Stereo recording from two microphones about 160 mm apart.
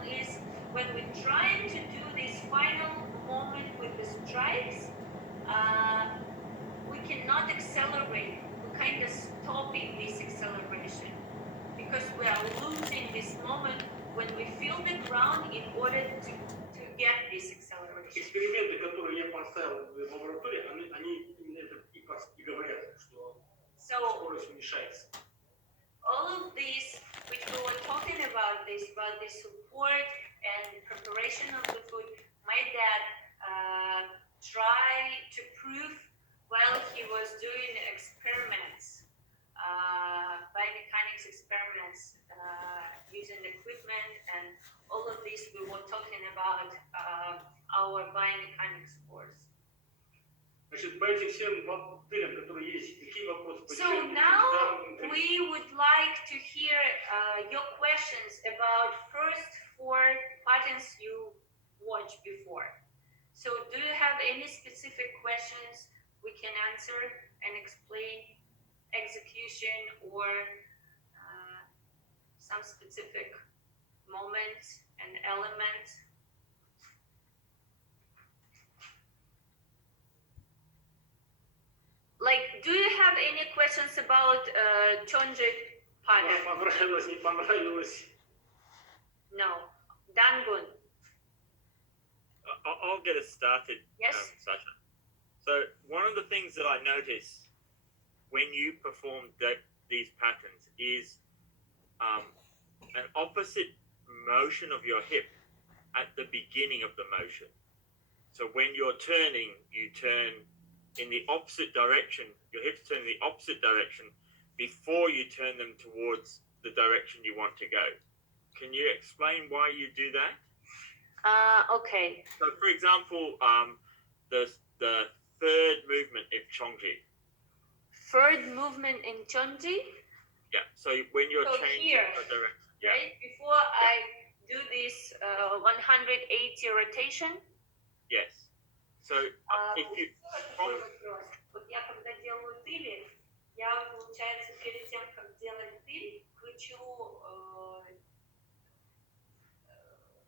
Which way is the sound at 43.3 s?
45° right (ahead or behind).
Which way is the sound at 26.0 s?
40° right (ahead or behind).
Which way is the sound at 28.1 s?
45° right (ahead or behind).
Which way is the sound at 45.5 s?
40° right (ahead or behind).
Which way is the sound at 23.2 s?
30° right (ahead or behind).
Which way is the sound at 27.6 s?
35° right (ahead or behind).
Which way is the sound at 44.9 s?
30° right (ahead or behind).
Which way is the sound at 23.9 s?
40° right (ahead or behind).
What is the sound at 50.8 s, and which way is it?
A man's voice, 45° right (ahead or behind).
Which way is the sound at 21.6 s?
40° right (ahead or behind).